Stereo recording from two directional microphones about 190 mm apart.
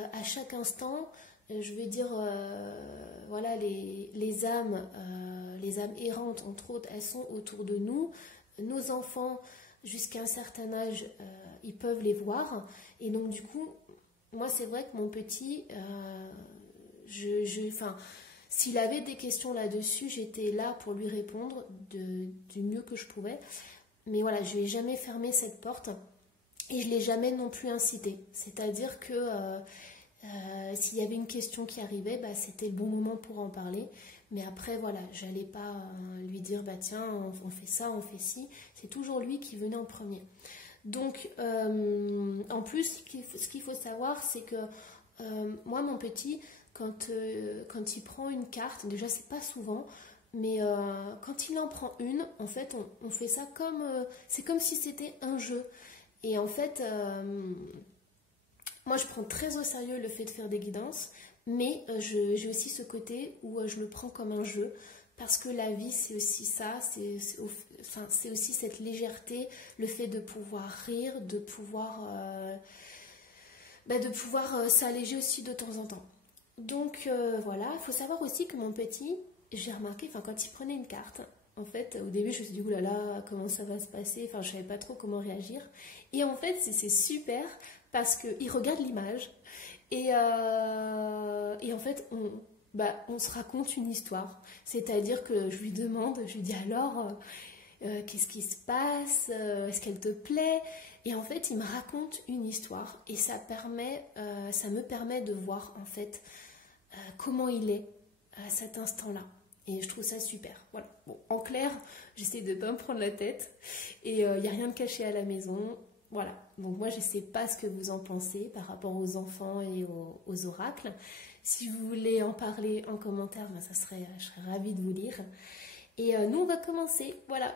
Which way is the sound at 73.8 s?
50° left (ahead or behind).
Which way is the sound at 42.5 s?
45° left (ahead or behind).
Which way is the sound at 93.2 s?
45° left (ahead or behind).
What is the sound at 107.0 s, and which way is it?
A woman's voice, 50° left (ahead or behind).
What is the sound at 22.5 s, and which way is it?
Speech, 55° left (ahead or behind).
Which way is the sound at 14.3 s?
45° left (ahead or behind).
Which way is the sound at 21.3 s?
45° left (ahead or behind).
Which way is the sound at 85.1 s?
45° left (ahead or behind).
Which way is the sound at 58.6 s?
45° left (ahead or behind).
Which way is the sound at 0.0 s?
45° left (ahead or behind).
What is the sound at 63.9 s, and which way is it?
Speech, 45° left (ahead or behind).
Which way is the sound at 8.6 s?
45° left (ahead or behind).